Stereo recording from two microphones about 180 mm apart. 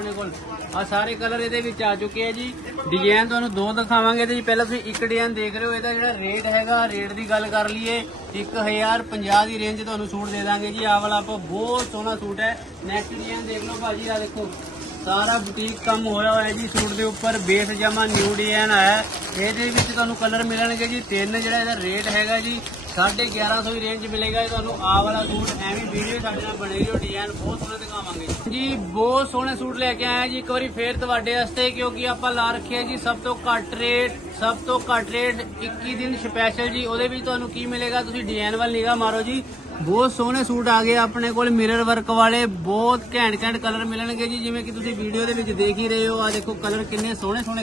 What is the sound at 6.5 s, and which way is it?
Speech, 20° left (ahead or behind).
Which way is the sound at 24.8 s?
10° right (ahead or behind).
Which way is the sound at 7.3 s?
Centre (ahead or behind).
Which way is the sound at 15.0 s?
15° right (ahead or behind).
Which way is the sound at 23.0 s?
20° right (ahead or behind).